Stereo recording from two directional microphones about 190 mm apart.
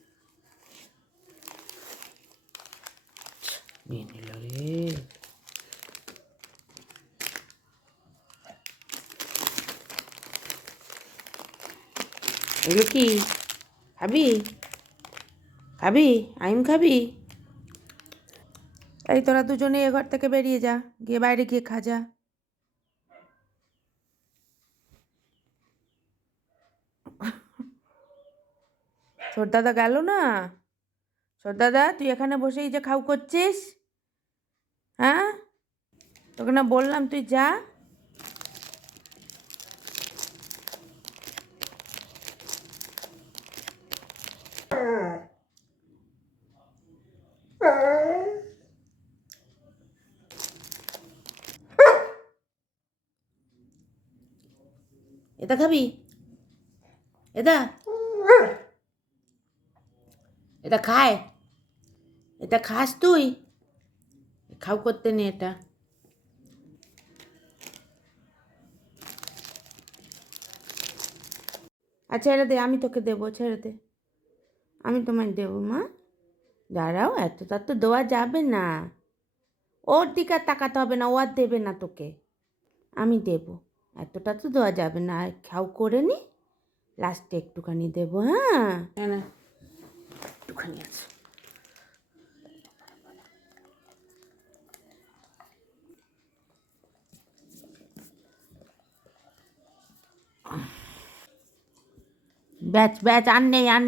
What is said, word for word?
นี่nilagay. এগুলো কি খাবি খাবি আইম খাবি? এই তোরা দুজনে এ ঘর থেকে বেরিয়ে যা, গিয়ে বাইরে গিয়ে খা যা। ছোট দাদা গেল না? ছোট দাদা তুই এখানে বসেই যে খাও করছিস, হ্যাঁ? তোকে না বললাম তুই যা। এটা খাবি? এটা এটা খায়? এটা খাস তুই? খাও করতে নে এটা। আচ্ছা ছেড়ে দে, আমি তোকে দেবো, ছেড়ে দে, আমি তোমায় দেবো মা। দাঁড়াও, এত তার তো দেওয়া যাবে না, ওর দিকে তাকাতে হবে না, ও আর দেবে না তোকে, আমি দেবো। এতটা তো দেওয়া যাবে না, খাও করে নি, লাস্টে একটুখানি দেবো। হ্যাঁ না একটুখানি আছে। ব্যাচ ব্যাচ আর নেই আর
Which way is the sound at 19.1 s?
Centre (ahead or behind).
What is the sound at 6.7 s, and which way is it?
Crumpling, 10° right (ahead or behind).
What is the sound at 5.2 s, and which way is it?
Crumpling, 5° left (ahead or behind).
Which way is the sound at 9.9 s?
5° right (ahead or behind).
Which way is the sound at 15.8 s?
Centre (ahead or behind).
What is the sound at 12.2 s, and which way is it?
Crumpling, 35° right (ahead or behind).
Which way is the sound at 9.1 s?
25° right (ahead or behind).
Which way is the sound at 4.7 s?
5° right (ahead or behind).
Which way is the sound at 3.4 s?
5° right (ahead or behind).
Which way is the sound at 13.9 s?
Centre (ahead or behind).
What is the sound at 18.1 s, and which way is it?
Whispering, 5° left (ahead or behind).